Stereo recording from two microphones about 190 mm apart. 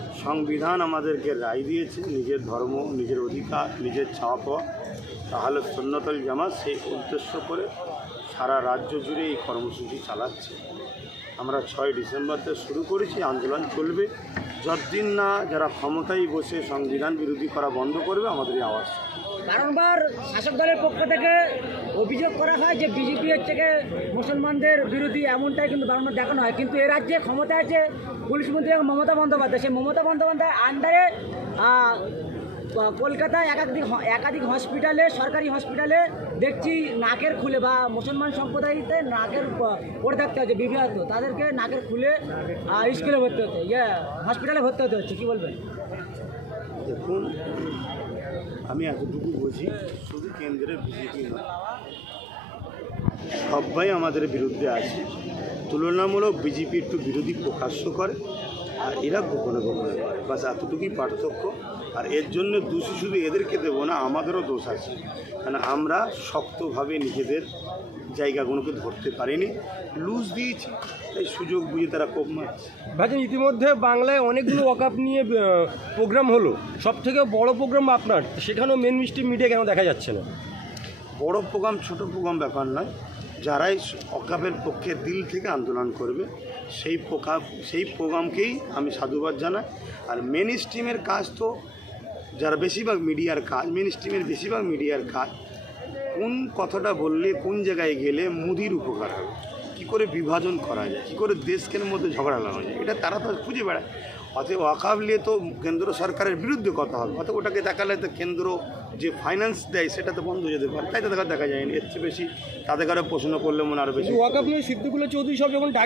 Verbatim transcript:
সংবিধান আমাদেরকে রায় দিয়েছে নিজের ধর্ম, নিজের অধিকার, নিজের ছাওয়া পাওয়া। তাহলে সুন্নাতুল জামাত সেই উদ্দেশ্য করে সারা রাজ্য জুড়ে এই কর্মসূচি চালাচ্ছে। আমরা ছয় ডিসেম্বর থেকে শুরু করেছি, আন্দোলন চলবে যতদিন না যারা ক্ষমতায় বসে সংবিধান বিরোধী করা বন্ধ করবে আমাদের এই আওয়াজ। বারংবার শাসক দলের পক্ষ থেকে অভিযোগ করা হয় যে বিজেপি হচ্ছে মুসলমানদের বিরোধী, এমনটাই কিন্তু বারংবার দেখানো হয়। কিন্তু এ রাজ্যে ক্ষমতায় আছে পুলিশ মন্ত্রী মমতা বন্দ্যোপাধ্যায়। সেই মমতা বন্দ্যোপাধ্যায়ের আন্ডারে কলকাতায় একাধিক একাধিক হসপিটালে, সরকারি হসপিটালে দেখছি নাকের খুলে বা মুসলমান সম্প্রদায়তে নাকের পড়ে থাকতে হচ্ছে, বিভ্রান্ত তাদেরকে নাকের খুলে স্কুলে ভর্তি হতে ইয়ে হসপিটালে ভর্তি হতে হচ্ছে। কী বলবেন? দেখুন, আমি এতটুকু বুঝি, শুধু কেন্দ্রের বিজেপি নয়, সবাই আমাদের বিরুদ্ধে আছে। তুলনামূলক বিজেপি একটু বিরোধী প্রকাশ্য করে আর এরা গোপনে গোপনে করে, বাস এতটুকুই পার্থক্য। আর এর জন্য দোষী শুধু এদেরকে দেবো না, আমাদেরও দোষ আছে, কারণ আমরা শক্তভাবে নিজেদের জায়গাগুলোকে ধরতে পারিনি, লুজ দিয়েছি, তাই সুযোগ বুঝে তারা কোপ মারছে। ভাইজান, ইতিমধ্যে বাংলায় অনেকগুলো ওয়াকআপ নিয়ে প্রোগ্রাম হলো, সব থেকে বড় প্রোগ্রাম আপনার, সেখানেও মেন মিস্ট্রি মিডিয়া কেন দেখা যাচ্ছে না? বড় প্রোগ্রাম ছোট প্রোগ্রাম ব্যাপার নয়, যারাই ওয়াকআপের পক্ষে দিল থেকে আন্দোলন করবে সেই প্রোগ্রাম সেই প্রোগ্রামকেই আমি সাধুবাদ জানাই। আর মেন স্ট্রিমের কাজ তো যারা বেশিরভাগ মিডিয়ার কাজ, মেন স্ট্রিমের বেশিরভাগ মিডিয়ার কাজ কোন কথাটা বললে কোন জায়গায় গেলে মুদির উপকার হবে, কী করে বিভাজন করা যায়, কী করে দেশকের মধ্যে ঝগড়া লাগানো যায়, এটা তারা তো খুঁজে বেড়ায়। অতএব ওয়াকআপ নিয়ে তো কেন্দ্র সরকারের বিরুদ্ধে কথা হবে, অতএব ওটাকে দেখালে তো কেন্দ্র যে ফাইন্যান্স দেয় সেটা তো বন্ধ হয়ে যেতে পারে, তাই তো দেখা দেখা যায়নি। এর চেয়ে বেশি তাদের কারো প্রশ্ন করলে মনে আরও বেশি। ওয়াকআপ নিয়ে সিদ্দিকুল্লাহ চৌধুরী সব যখন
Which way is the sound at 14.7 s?
5° right (ahead or behind).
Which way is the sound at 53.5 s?
5° right (ahead or behind).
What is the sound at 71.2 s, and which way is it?
A man's voice, 5° right (ahead or behind).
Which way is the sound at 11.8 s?
5° right (ahead or behind).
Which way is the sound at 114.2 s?
35° right (ahead or behind).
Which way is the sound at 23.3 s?
50° right (ahead or behind).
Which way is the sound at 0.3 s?
5° right (ahead or behind).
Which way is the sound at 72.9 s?
35° right (ahead or behind).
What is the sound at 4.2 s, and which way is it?
A man's voice, 10° right (ahead or behind).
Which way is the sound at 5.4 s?
5° right (ahead or behind).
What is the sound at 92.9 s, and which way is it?
A man's voice, 5° right (ahead or behind).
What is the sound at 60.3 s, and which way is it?
A man's voice, 5° right (ahead or behind).